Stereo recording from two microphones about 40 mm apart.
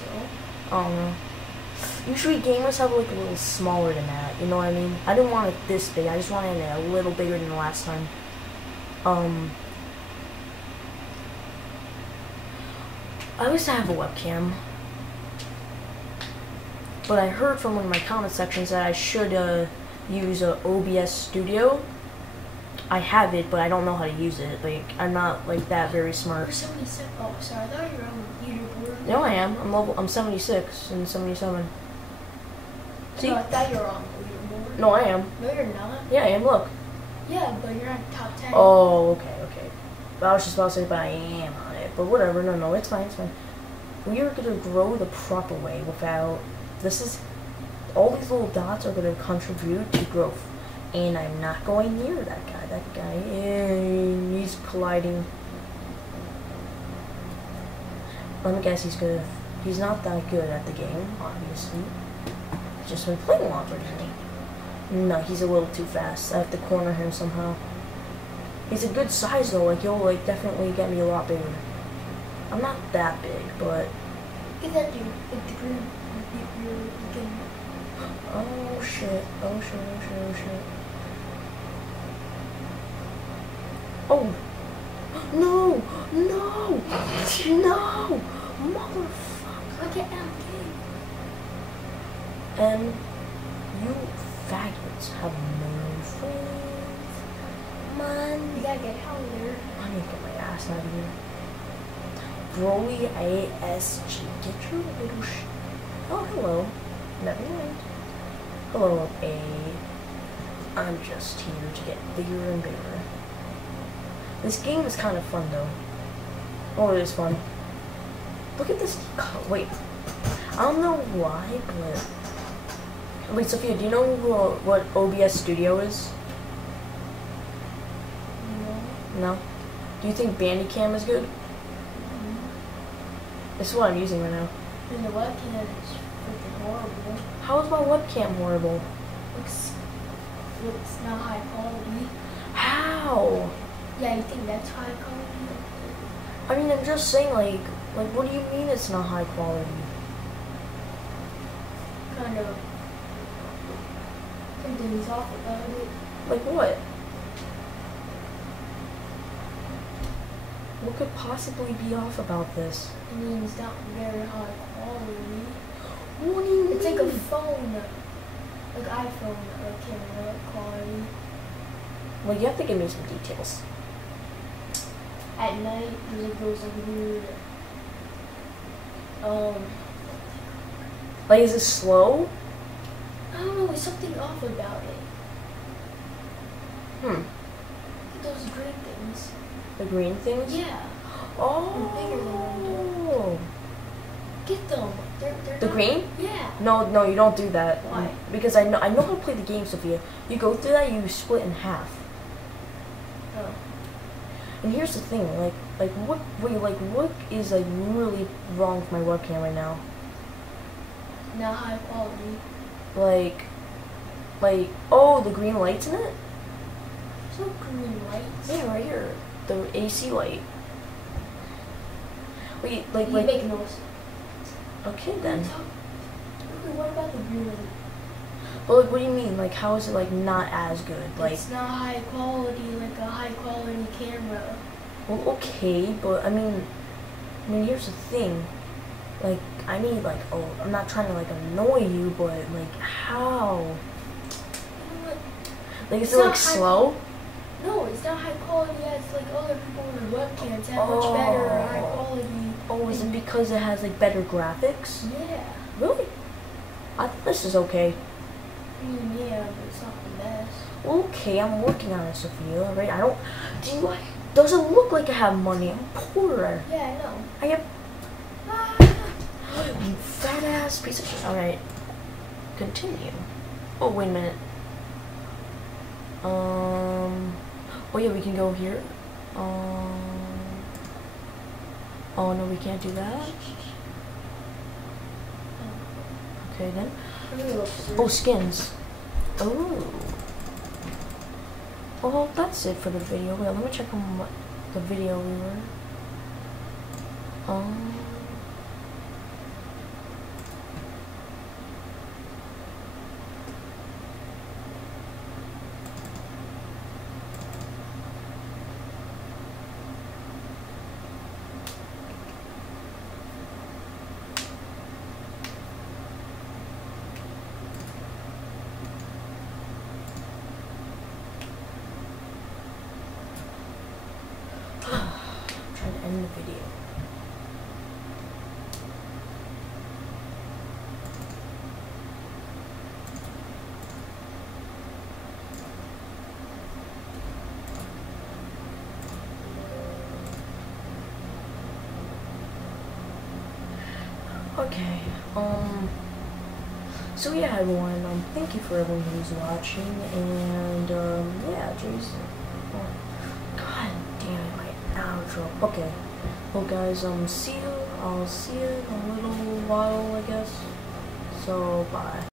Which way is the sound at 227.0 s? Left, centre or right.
Centre.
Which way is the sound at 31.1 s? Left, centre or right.
Centre.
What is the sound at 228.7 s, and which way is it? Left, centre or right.
Speech, centre.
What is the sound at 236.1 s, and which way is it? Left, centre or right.
Speech, centre.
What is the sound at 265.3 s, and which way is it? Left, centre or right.
A woman's voice, centre.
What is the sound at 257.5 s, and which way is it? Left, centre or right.
A woman's voice, centre.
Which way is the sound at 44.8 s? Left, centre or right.
Left.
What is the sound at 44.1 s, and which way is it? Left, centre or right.
A woman's voice, centre.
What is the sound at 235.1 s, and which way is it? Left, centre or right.
Speech, centre.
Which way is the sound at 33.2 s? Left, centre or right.
Centre.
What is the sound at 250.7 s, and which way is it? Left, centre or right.
A woman's voice, centre.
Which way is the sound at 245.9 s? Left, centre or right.
Centre.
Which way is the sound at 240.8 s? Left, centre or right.
Centre.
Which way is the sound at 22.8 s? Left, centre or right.
Centre.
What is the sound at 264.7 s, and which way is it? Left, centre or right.
A woman's voice, left.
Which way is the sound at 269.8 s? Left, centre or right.
Centre.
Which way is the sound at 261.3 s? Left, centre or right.
Centre.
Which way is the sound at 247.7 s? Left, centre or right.
Centre.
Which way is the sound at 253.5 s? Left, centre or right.
Centre.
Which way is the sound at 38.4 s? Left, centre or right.
Left.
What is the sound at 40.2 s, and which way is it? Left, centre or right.
Speech, left.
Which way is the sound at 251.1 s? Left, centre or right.
Centre.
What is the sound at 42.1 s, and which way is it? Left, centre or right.
A woman's voice, left.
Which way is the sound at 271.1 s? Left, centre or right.
Centre.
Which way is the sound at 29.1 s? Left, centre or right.
Left.